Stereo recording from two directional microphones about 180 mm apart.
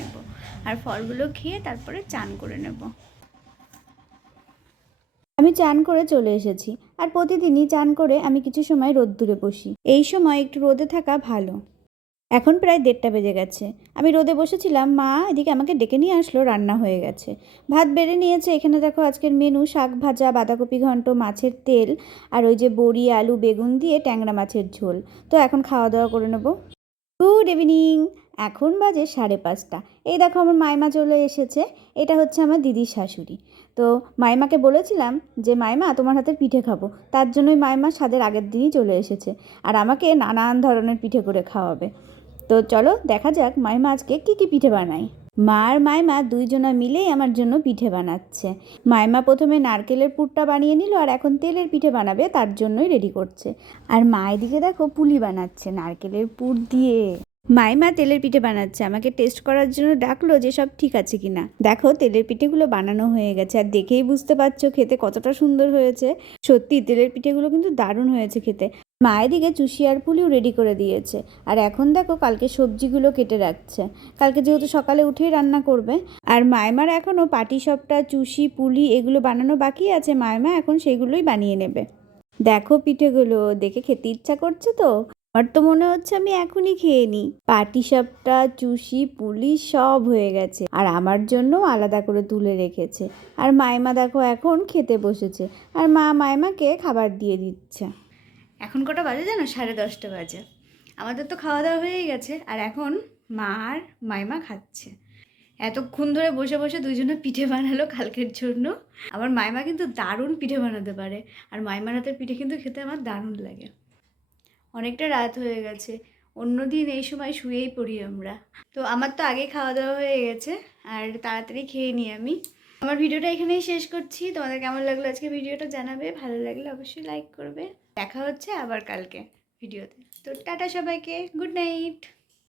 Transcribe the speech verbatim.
নেব আর ফলগুলো খেয়ে তারপরে চান করে নেব। আমি চান করে চলে এসেছি আর প্রতিদিনই চান করে আমি কিছু সময় রোদ্দুরে বসি। এই সময় একটু রোদে থাকা ভালো। এখন প্রায় দেড়টা বেজে গেছে। আমি রোদে বসেছিলাম, মা এদিকে আমাকে ডেকে নিয়ে আসলো, রান্না হয়ে গেছে, ভাত বেড়ে নিয়েছে। এখানে দেখো আজকের মেনু শাক ভাজা, বাঁধাকপি ঘন্ট, মাছের তেল আর ওই যে বড়ি আলু বেগুন দিয়ে ট্যাংরা মাছের ঝোল। তো এখন খাওয়া দাওয়া করে নেব। Good evening. এখন বাজে সাড়ে পাঁচটা। এই দেখো আমার মাইমা চলে এসেছে। এটা হচ্ছে আমার দিদির শাশুড়ি। তো মাইমাকে বলেছিলাম যে মাইমা তোমার হাতের পিঠে খাবো, তার জন্যই মাইমা স্বাদের আগের দিনই চলে এসেছে আর আমাকে নানান ধরনের পিঠে করে খাওয়াবে। তো চলো দেখা যাক মাইমা আজকে কী কী পিঠে বানাই। মা আর মাইমা দুইজনা মিলেই আমার জন্য পিঠে বানাচ্ছে। মাইমা প্রথমে নারকেলের পুরটা বানিয়ে নিল আর এখন তেলের পিঠে বানাবে, তার জন্যই রেডি করছে। আর মা এদিকে দেখো পুলি বানাচ্ছে নারকেলের পুর দিয়ে। মাইমা তেলের পিঠে বানাচ্ছে, আমাকে টেস্ট করার জন্য ডাকলো যে সব ঠিক আছে কিনা। দেখো তেলের পিঠেগুলো বানানো হয়ে গেছে আর দেখেই বুঝতে পারছো খেতে কতটা সুন্দর হয়েছে। সত্যি তেলের পিঠেগুলো কিন্তু দারুণ হয়েছে খেতে। মা এদিকে চুষি আর পুলিও রেডি করে দিয়েছে আর এখন দেখো কালকে সবজিগুলো কেটে রাখছে, কালকে যেহেতু সকালে উঠেই রান্না করবে। আর মাইমার এখনও পাটিসাপটা, চুষি, পুলি এগুলো বানানো বাকি আছে, মাইমা এখন সেগুলোই বানিয়ে নেবে। দেখো পিঠেগুলো দেখে খেতে ইচ্ছা করছে তো, আমার তো মনে হচ্ছে আমি এখনই খেয়ে নিই। পাটিসাপটা, চুষি, পুলি সব হয়ে গেছে আর আমার জন্য আলাদা করে তুলে রেখেছে। আর মাইমা দেখো এখন খেতে বসেছে আর মা মাইমাকে খাবার দিয়ে দিচ্ছে। এখন কটা বাজে জানো? সাড়ে দশটা বাজে। আমাদের তো খাওয়া দাওয়া হয়ে গেছে আর এখন মা আর মাইমা খাচ্ছে। এতক্ষণ ধরে বসে বসে দুইজনে পিঠে বানালো কালকের জন্য। আমার মাইমা কিন্তু দারুণ পিঠে বানাতে পারে আর মাইমার হাতের পিঠে কিন্তু খেতে আমার দারুণ লাগে। অনেকটা রাত হয়ে গেছে, অন্যদিন এই সময় শুয়েই পড়ি আমরা। তো আমার তো আগে খাওয়া দাওয়া হয়ে গেছে আর তাড়াতাড়ি খেয়ে নিই আমি। আমার ভিডিওটা এখানেই শেষ করছি। তোমাদের কেমন লাগলো আজকে ভিডিওটা জানাবে, ভালো লাগলে অবশ্যই লাইক করবে। দেখা হচ্ছে আবার কালকে ভিডিওতে। তো টাটা সবাইকে, গুড নাইট।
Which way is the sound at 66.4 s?
35° right (ahead or behind).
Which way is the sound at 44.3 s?
25° right (ahead or behind).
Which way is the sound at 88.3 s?
25° right (ahead or behind).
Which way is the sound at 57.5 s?
50° right (ahead or behind).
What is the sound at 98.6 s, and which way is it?
Speech, 5° left (ahead or behind).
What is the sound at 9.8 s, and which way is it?
A woman's voice, 35° right (ahead or behind).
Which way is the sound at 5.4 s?
25° right (ahead or behind).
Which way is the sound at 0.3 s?
5° left (ahead or behind).